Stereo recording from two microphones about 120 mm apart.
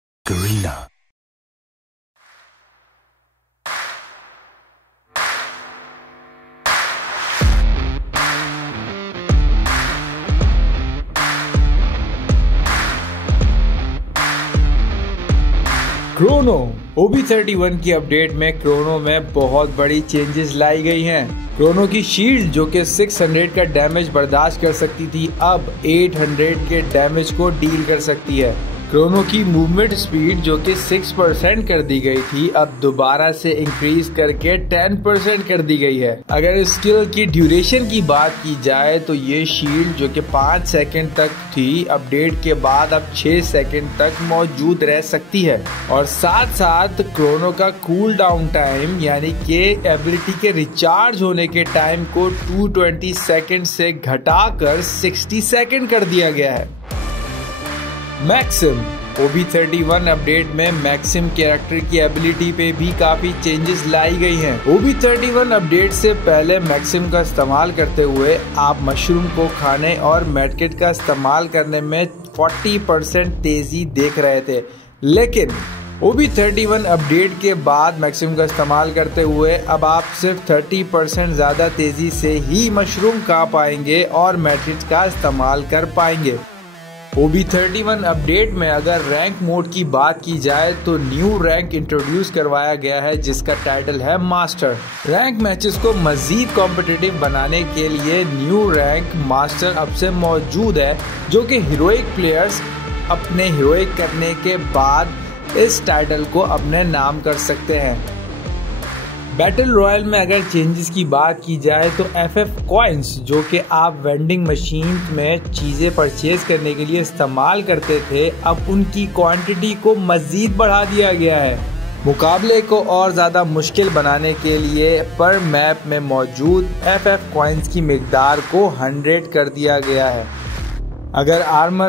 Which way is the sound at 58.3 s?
60° left (ahead or behind).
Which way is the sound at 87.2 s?
45° left (ahead or behind).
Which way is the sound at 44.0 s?
60° left (ahead or behind).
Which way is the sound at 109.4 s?
55° left (ahead or behind).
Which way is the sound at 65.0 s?
45° left (ahead or behind).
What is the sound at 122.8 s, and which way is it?
Speech, 40° left (ahead or behind).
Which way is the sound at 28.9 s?
50° left (ahead or behind).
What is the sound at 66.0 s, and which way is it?
Speech, 55° left (ahead or behind).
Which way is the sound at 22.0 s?
60° left (ahead or behind).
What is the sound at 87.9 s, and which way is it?
Speech, 40° left (ahead or behind).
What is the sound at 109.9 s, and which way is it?
Speech, 60° left (ahead or behind).